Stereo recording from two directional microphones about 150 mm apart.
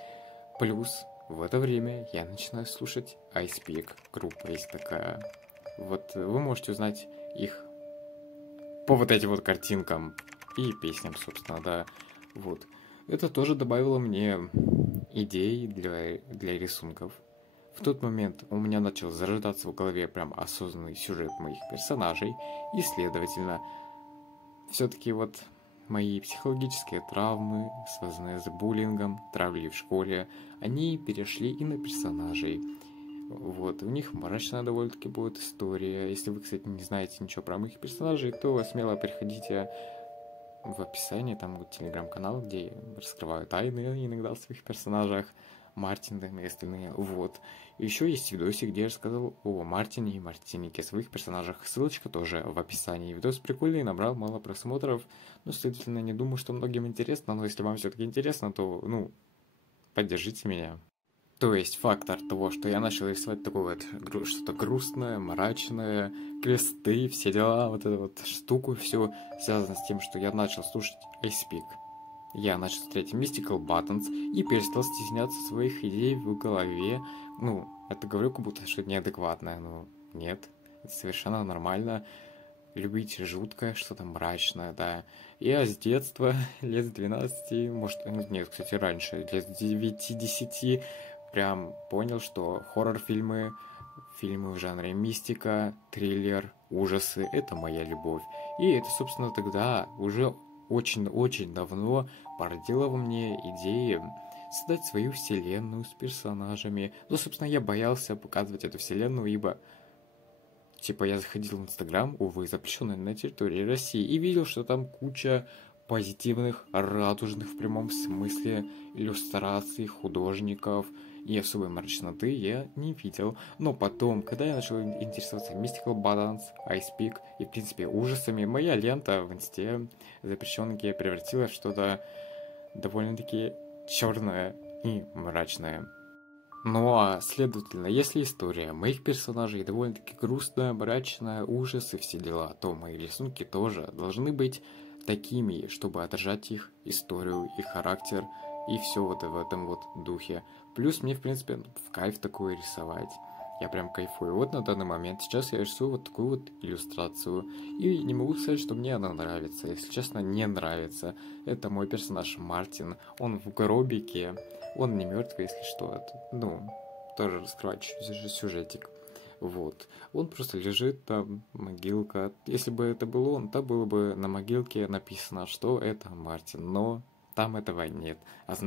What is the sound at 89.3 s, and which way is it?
Speech, 50° left (ahead or behind).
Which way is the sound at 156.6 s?
40° left (ahead or behind).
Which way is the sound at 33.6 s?
40° left (ahead or behind).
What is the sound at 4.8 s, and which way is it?
Speech, 40° left (ahead or behind).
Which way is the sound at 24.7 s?
45° left (ahead or behind).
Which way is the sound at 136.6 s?
40° left (ahead or behind).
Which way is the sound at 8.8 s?
65° left (ahead or behind).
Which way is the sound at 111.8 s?
55° left (ahead or behind).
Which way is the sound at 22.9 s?
45° left (ahead or behind).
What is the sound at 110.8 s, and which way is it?
Speech, 55° left (ahead or behind).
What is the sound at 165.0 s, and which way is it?
Speech, 55° left (ahead or behind).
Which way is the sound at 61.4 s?
40° left (ahead or behind).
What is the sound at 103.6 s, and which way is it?
Speech, 50° left (ahead or behind).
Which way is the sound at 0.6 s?
40° left (ahead or behind).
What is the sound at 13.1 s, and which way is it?
Speech, 45° left (ahead or behind).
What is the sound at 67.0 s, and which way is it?
Speech, 40° left (ahead or behind).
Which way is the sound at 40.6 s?
40° left (ahead or behind).